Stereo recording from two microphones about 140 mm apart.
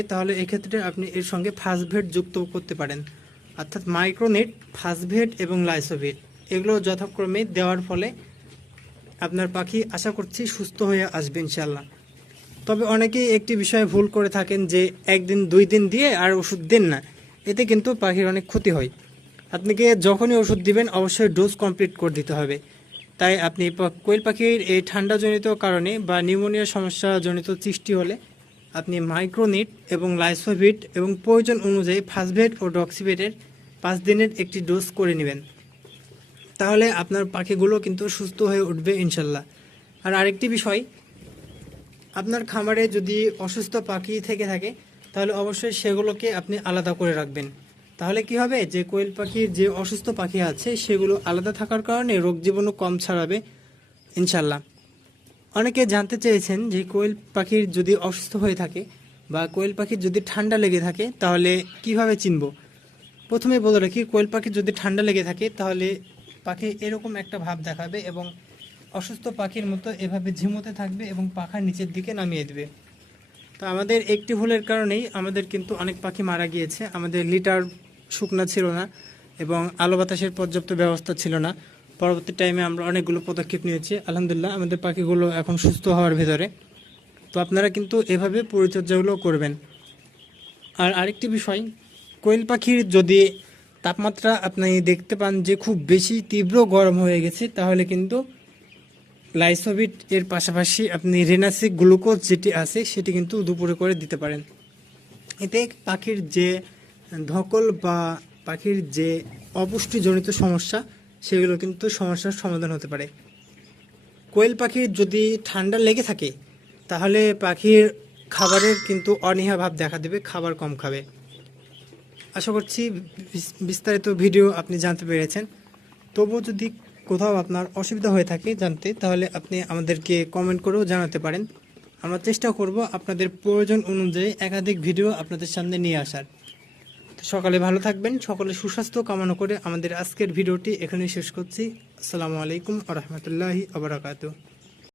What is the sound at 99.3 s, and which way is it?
A man's voice, 45° right (ahead or behind).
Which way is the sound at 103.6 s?
35° right (ahead or behind).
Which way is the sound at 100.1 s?
20° right (ahead or behind).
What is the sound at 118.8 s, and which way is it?
Speech, 25° right (ahead or behind).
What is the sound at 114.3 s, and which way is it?
Speech, 35° right (ahead or behind).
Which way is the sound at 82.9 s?
20° right (ahead or behind).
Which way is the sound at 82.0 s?
15° left (ahead or behind).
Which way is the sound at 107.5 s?
25° right (ahead or behind).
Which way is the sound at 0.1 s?
25° right (ahead or behind).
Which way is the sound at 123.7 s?
5° right (ahead or behind).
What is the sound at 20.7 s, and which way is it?
Speech, 20° right (ahead or behind).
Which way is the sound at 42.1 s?
25° right (ahead or behind).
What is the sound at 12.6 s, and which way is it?
A man's voice, 30° right (ahead or behind).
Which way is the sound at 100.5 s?
10° right (ahead or behind).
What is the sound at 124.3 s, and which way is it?
A man's voice, 10° right (ahead or behind).